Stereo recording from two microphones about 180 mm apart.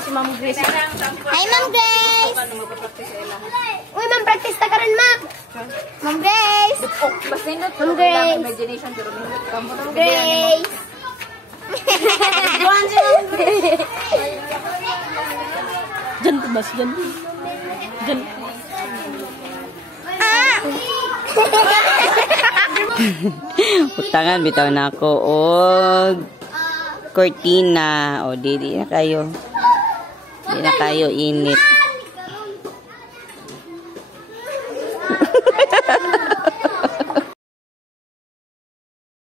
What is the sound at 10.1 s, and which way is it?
Speech, 10° left (ahead or behind).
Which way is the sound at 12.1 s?
10° right (ahead or behind).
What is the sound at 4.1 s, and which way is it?
Speech, centre (ahead or behind).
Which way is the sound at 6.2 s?
15° right (ahead or behind).